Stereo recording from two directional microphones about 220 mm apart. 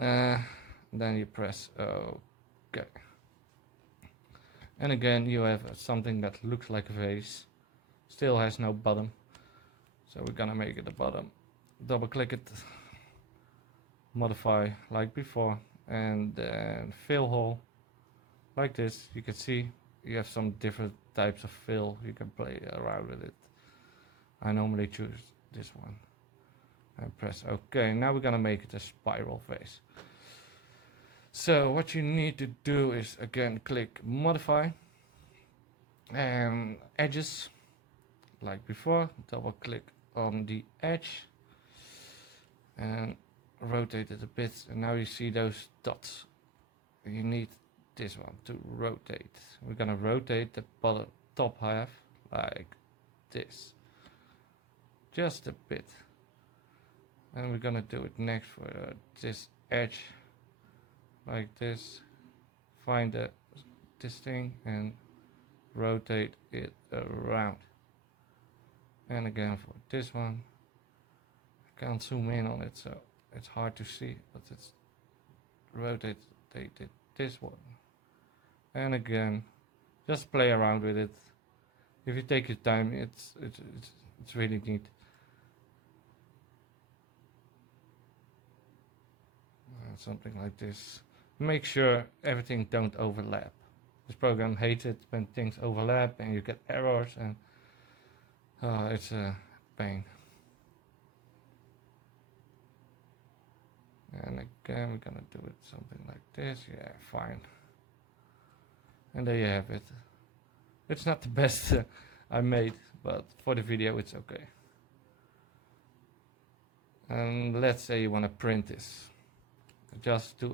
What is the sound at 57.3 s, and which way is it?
Speech, 50° left (ahead or behind).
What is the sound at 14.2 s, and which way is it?
Speech, 50° left (ahead or behind).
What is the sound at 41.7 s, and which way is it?
Snort, 50° left (ahead or behind).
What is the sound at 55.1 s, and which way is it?
Speech, 50° left (ahead or behind).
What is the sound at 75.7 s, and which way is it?
Speech, 50° left (ahead or behind).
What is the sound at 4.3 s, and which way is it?
Speech, 50° left (ahead or behind).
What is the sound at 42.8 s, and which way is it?
Speech, 50° left (ahead or behind).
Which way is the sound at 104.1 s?
50° left (ahead or behind).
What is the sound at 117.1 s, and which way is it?
Speech, 50° left (ahead or behind).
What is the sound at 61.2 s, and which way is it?
Speech, 50° left (ahead or behind).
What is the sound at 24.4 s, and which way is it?
Speech, 50° left (ahead or behind).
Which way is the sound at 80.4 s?
50° left (ahead or behind).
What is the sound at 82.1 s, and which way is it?
Speech, 50° left (ahead or behind).